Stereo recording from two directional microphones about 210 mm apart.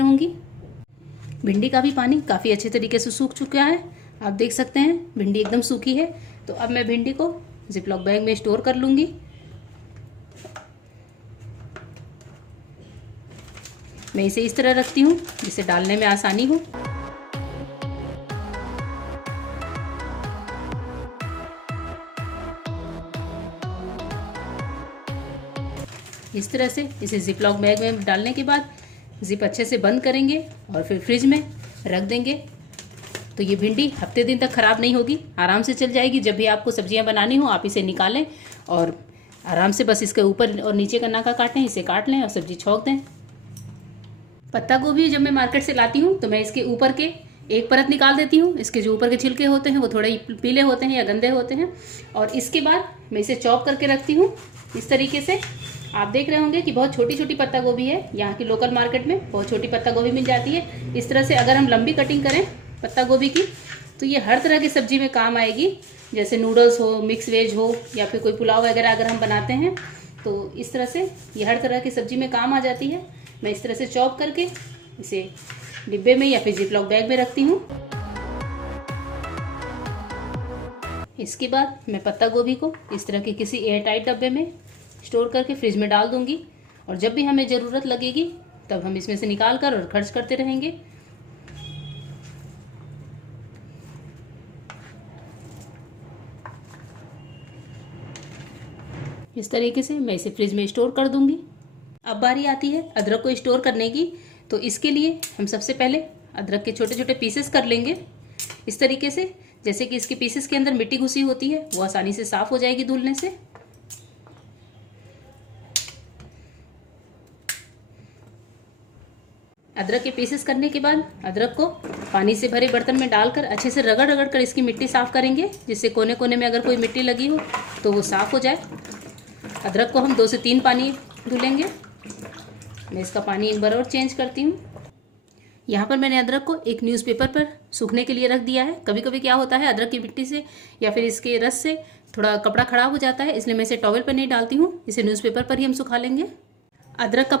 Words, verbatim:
होंगी। भिंडी का भी पानी काफ़ी अच्छे तरीके से सूख चुका है, आप देख सकते हैं भिंडी एकदम सूखी है। तो अब मैं भिंडी को जिपलॉक बैग में स्टोर कर लूँगी। मैं इसे इस तरह रखती हूँ जिससे डालने में आसानी हो। इस तरह से इसे जिपलॉक बैग में डालने के बाद जिप अच्छे से बंद करेंगे और फिर फ्रिज में रख देंगे। तो ये भिंडी हफ्ते दिन तक ख़राब नहीं होगी, आराम से चल जाएगी। जब भी आपको सब्जियां बनानी हो आप इसे निकालें और आराम से बस इसके ऊपर और नीचे का नाका काटें, इसे काट लें और सब्जी छौंक दें। पत्ता गोभी जब मैं मार्केट से लाती हूँ तो मैं इसके ऊपर के एक परत निकाल देती हूँ। इसके जो ऊपर के छिलके होते हैं वो थोड़े पीले होते हैं या गंदे होते हैं। और इसके बाद मैं इसे चॉप करके रखती हूँ इस तरीके से। आप देख रहे होंगे कि बहुत छोटी छोटी पत्ता गोभी है, यहाँ की लोकल मार्केट में बहुत छोटी पत्ता गोभी मिल जाती है। इस तरह से अगर हम लंबी कटिंग करें पत्ता गोभी की तो ये हर तरह की सब्जी में काम आएगी। जैसे नूडल्स हो, मिक्स वेज हो या फिर कोई पुलाव वगैरह अगर हम बनाते हैं तो इस तरह से ये हर तरह की सब्जी में काम आ जाती है। मैं इस तरह से चॉप करके इसे डिब्बे में या फिर जिपलॉक बैग में रखती हूँ। इसके बाद मैं पत्ता गोभी को इस तरह के किसी एयर टाइट डब्बे में स्टोर करके फ्रिज में डाल दूंगी और जब भी हमें ज़रूरत लगेगी तब हम इसमें से निकाल कर और खर्च करते रहेंगे। इस तरीके से मैं इसे फ्रिज में स्टोर कर दूंगी। अब बारी आती है अदरक को स्टोर करने की। तो इसके लिए हम सबसे पहले अदरक के छोटे छोटे पीसेस कर लेंगे इस तरीके से, जैसे कि इसके पीसेस के अंदर मिट्टी घुसी होती है वो आसानी से साफ़ हो जाएगी धुलने से। अदरक के पीसेस करने के बाद अदरक को पानी से भरे बर्तन में डालकर अच्छे से रगड़ रगड़ कर इसकी मिट्टी साफ़ करेंगे, जिससे कोने कोने में अगर कोई मिट्टी लगी हो तो वो साफ़ हो जाए। अदरक को हम दो से तीन पानी धुलेंगे। मैं इसका पानी एक बार और चेंज करती हूँ। यहाँ पर मैंने अदरक को एक न्यूज़पेपर पर सूखने के लिए रख दिया है। कभी कभी क्या होता है अदरक की मिट्टी से या फिर इसके रस से थोड़ा कपड़ा खराब हो जाता है, इसलिए मैं इसे टॉवल पर नहीं डालती हूँ, इसे न्यूज़पेपर पर ही हम सुखा लेंगे। अदरक का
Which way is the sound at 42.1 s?
30° left (ahead or behind).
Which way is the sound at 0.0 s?
30° left (ahead or behind).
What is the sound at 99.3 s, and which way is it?
A woman's voice, 25° left (ahead or behind).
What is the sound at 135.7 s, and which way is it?
A woman's voice, 55° right (ahead or behind).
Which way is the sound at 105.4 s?
45° left (ahead or behind).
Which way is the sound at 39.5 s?
40° left (ahead or behind).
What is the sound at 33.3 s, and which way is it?
A woman's voice, 40° left (ahead or behind).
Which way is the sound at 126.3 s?
50° left (ahead or behind).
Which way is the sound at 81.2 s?
45° left (ahead or behind).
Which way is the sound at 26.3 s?
40° left (ahead or behind).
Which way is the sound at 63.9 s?
50° right (ahead or behind).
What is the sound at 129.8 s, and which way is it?
Speech, 50° left (ahead or behind).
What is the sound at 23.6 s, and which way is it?
Music, centre (ahead or behind).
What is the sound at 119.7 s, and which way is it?
A woman's voice, 50° left (ahead or behind).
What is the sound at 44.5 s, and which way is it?
A woman's voice, 55° right (ahead or behind).